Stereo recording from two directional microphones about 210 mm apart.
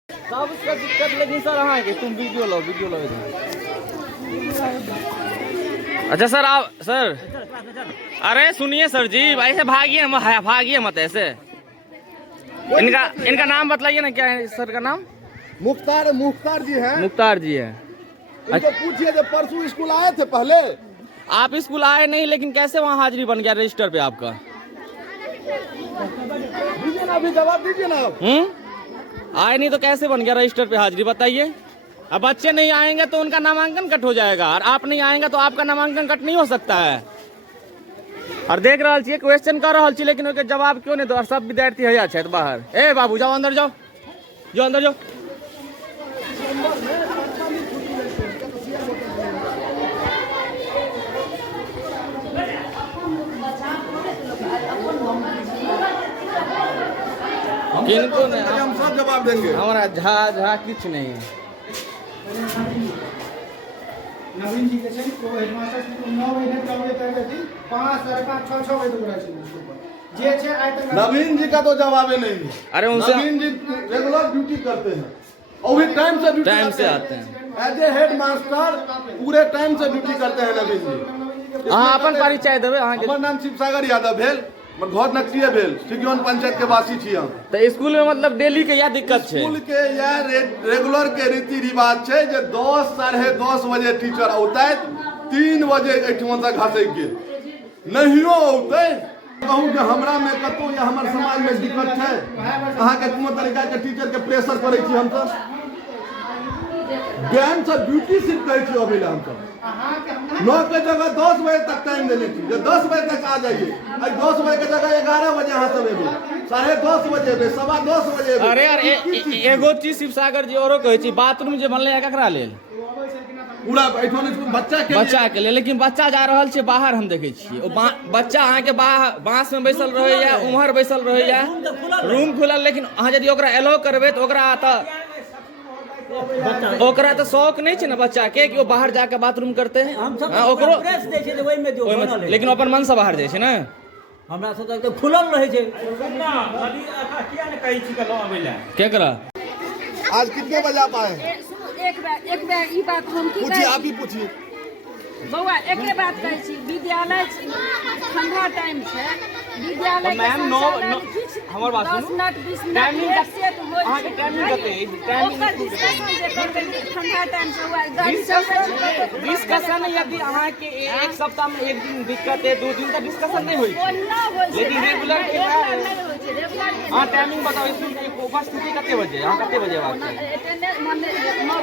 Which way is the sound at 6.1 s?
15° right (ahead or behind).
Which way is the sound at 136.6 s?
35° right (ahead or behind).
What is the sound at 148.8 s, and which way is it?
Speech, 35° right (ahead or behind).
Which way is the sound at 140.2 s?
40° right (ahead or behind).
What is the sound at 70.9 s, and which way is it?
A man's voice, 15° right (ahead or behind).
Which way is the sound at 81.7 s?
20° right (ahead or behind).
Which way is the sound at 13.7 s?
20° right (ahead or behind).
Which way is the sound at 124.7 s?
35° right (ahead or behind).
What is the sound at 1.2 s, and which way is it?
Speech, 30° right (ahead or behind).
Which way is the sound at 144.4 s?
20° right (ahead or behind).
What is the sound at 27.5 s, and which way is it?
A man's voice, 40° left (ahead or behind).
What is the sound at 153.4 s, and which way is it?
Speech, 35° right (ahead or behind).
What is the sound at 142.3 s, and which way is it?
Speech, 35° right (ahead or behind).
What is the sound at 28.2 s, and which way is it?
Speech, 30° right (ahead or behind).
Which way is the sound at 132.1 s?
45° right (ahead or behind).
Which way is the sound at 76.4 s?
35° right (ahead or behind).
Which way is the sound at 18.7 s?
20° left (ahead or behind).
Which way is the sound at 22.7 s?
25° right (ahead or behind).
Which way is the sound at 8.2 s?
20° right (ahead or behind).